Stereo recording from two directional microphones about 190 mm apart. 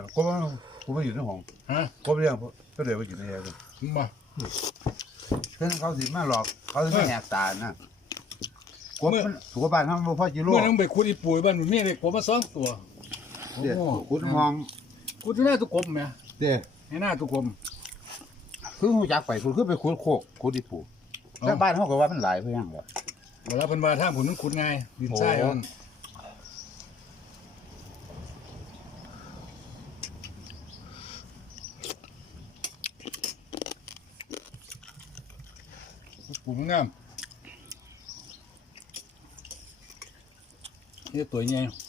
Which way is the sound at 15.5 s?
5° right (ahead or behind).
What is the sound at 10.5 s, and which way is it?
Speech, 40° left (ahead or behind).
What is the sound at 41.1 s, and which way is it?
Speech, 15° left (ahead or behind).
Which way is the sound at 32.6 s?
30° left (ahead or behind).